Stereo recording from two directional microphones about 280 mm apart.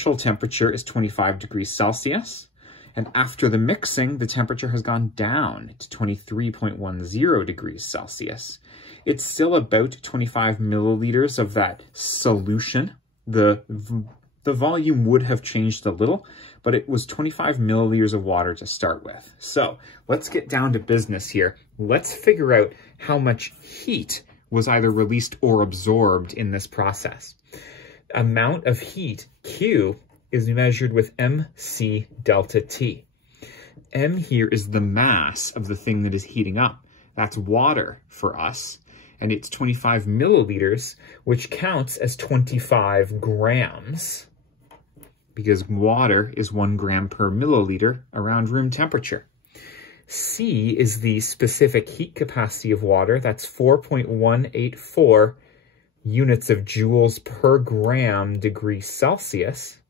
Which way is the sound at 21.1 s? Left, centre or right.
Left.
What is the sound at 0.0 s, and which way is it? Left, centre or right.
Speech, left.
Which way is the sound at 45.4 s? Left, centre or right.
Left.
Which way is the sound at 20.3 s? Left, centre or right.
Centre.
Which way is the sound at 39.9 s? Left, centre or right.
Left.